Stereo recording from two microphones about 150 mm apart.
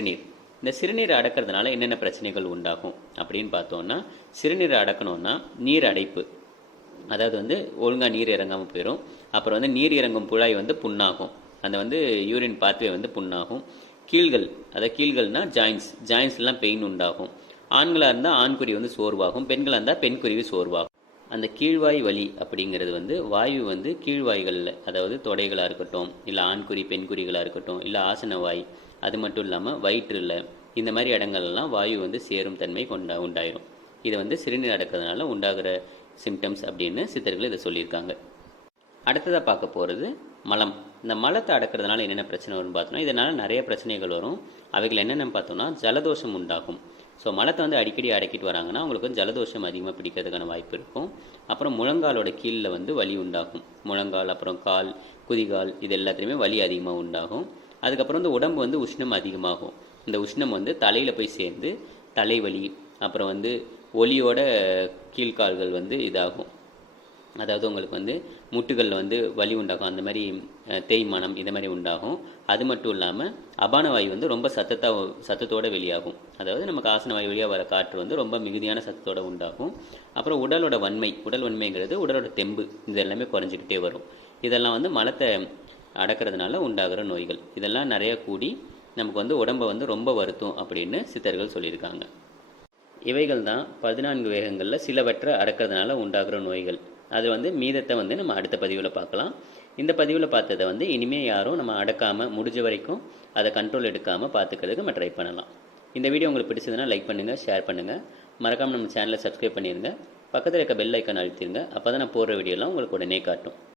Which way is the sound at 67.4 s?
45° left (ahead or behind).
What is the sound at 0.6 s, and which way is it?
A man's voice, 45° left (ahead or behind).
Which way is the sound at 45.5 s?
45° left (ahead or behind).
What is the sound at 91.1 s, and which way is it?
A man's voice, 45° left (ahead or behind).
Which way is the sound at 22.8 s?
45° left (ahead or behind).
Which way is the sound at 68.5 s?
45° left (ahead or behind).